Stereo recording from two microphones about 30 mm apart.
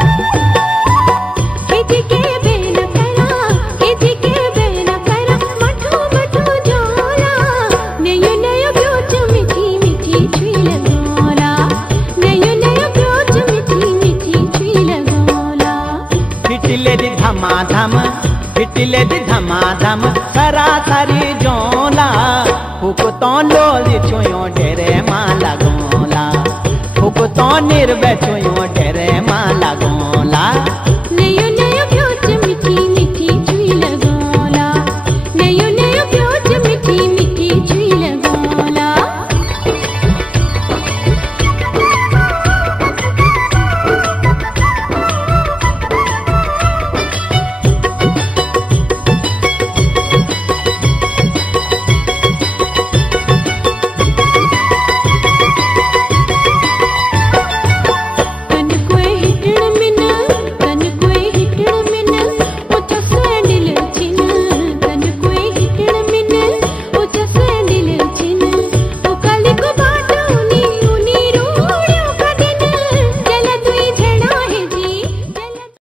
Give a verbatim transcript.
धमाधम हिटले दी धमाधम सरासरी जोला फुकतो लोल छुयो ढेरे माला गोला फुकतो निर्वे छुयो ढेरे माला गोला नयो नयो प्योच मिठी मिठी छुई लगोला नयो नयो प्योच मिठी मिठी छुई लगोला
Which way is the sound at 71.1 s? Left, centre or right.
Right.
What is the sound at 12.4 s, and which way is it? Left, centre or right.
Music, right.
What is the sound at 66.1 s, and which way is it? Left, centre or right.
Music, right.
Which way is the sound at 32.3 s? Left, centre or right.
Right.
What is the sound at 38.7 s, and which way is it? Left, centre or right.
Music, right.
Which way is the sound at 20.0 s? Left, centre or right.
Right.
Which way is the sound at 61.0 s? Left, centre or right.
Right.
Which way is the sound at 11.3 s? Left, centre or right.
Right.